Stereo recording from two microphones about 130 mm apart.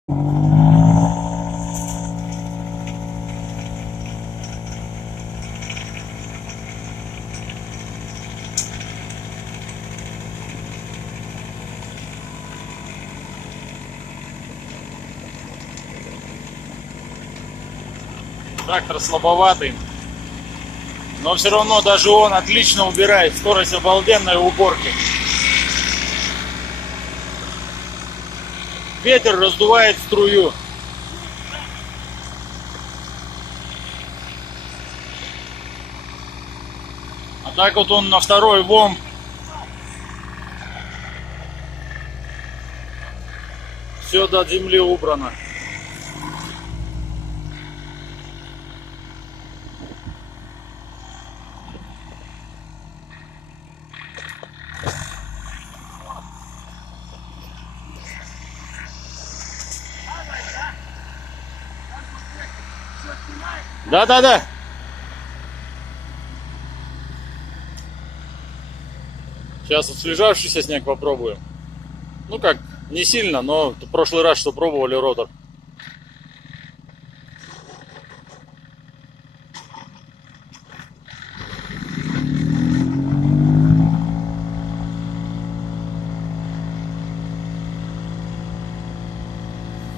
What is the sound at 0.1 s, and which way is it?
Vehicle, 15° left (ahead or behind).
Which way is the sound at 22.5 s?
10° right (ahead or behind).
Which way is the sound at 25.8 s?
20° right (ahead or behind).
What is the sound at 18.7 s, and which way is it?
Speech, 5° right (ahead or behind).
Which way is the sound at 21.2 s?
5° right (ahead or behind).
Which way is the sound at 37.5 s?
15° right (ahead or behind).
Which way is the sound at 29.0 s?
5° right (ahead or behind).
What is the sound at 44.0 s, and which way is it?
Speech, 15° right (ahead or behind).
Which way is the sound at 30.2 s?
25° right (ahead or behind).